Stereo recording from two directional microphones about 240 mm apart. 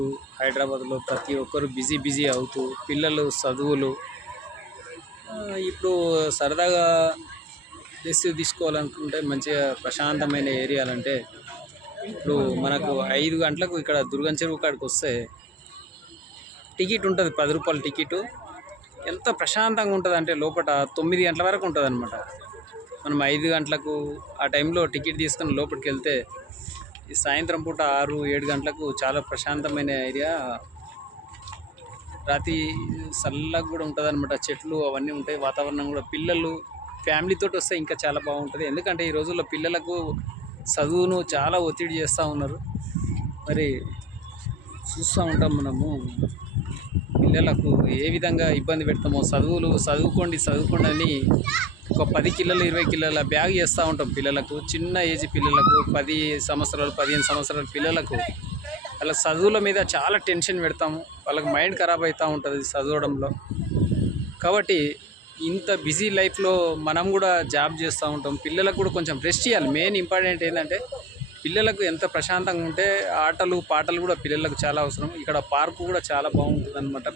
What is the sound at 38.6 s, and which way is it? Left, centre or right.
Speech, right.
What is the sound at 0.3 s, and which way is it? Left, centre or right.
A man's voice, right.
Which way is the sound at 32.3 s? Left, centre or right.
Right.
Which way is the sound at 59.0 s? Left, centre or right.
Right.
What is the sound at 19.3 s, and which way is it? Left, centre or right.
Speech, centre.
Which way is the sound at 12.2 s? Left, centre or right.
Right.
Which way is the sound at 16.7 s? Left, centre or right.
Centre.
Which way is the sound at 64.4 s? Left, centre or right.
Centre.